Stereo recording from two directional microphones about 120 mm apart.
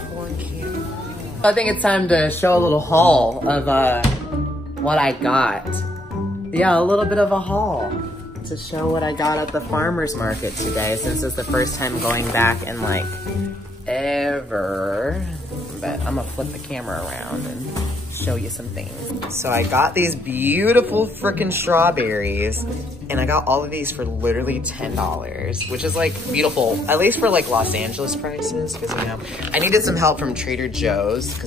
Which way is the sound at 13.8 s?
5° left (ahead or behind).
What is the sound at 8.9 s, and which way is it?
Speech, 35° left (ahead or behind).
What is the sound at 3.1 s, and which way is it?
Speech, 10° left (ahead or behind).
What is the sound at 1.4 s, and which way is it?
Speech, 10° left (ahead or behind).